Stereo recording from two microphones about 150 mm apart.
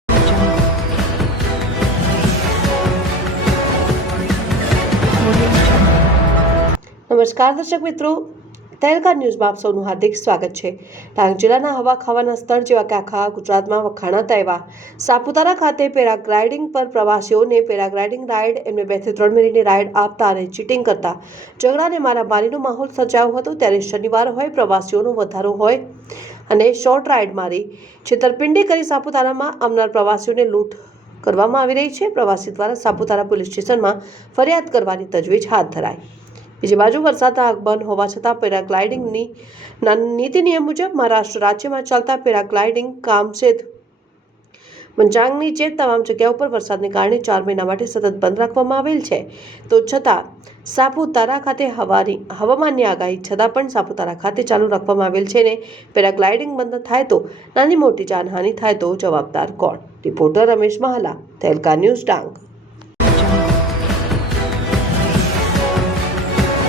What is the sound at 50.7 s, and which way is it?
A woman's voice, 30° right (ahead or behind).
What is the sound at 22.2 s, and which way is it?
A woman's voice, 20° right (ahead or behind).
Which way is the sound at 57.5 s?
30° right (ahead or behind).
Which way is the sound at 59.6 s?
20° right (ahead or behind).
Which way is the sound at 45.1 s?
25° right (ahead or behind).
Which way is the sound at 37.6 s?
25° right (ahead or behind).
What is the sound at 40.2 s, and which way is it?
A woman's voice, 30° right (ahead or behind).